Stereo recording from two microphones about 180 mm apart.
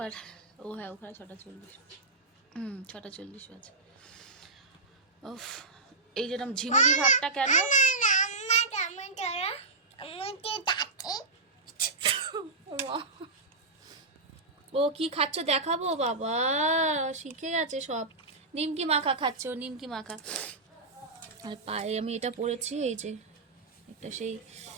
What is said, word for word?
আর ও হ্যাঁ ওখানে ছটা চল্লিশ হুম ছটা চল্লিশ বাজে। উফ এই যেরকম ঝিমুনি ভাবটা কেন? ও কি খাচ্ছ দেখাবো? বাবা শিখে গেছে সব। নিমকি মাখা খাচ্ছে ও, নিমকি মাখা। আর পায়ে আমি এটা পরেছি, এই যে এটা সেই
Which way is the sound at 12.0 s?
25° right (ahead or behind).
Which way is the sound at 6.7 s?
40° left (ahead or behind).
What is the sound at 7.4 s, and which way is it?
Babbling, 45° left (ahead or behind).